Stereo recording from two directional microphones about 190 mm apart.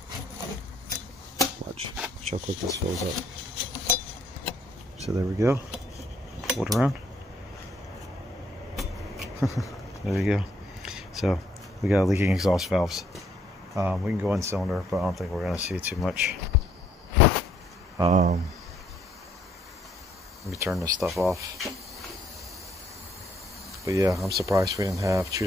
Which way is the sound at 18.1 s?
40° right (ahead or behind).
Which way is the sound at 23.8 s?
15° right (ahead or behind).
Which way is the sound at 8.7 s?
Centre (ahead or behind).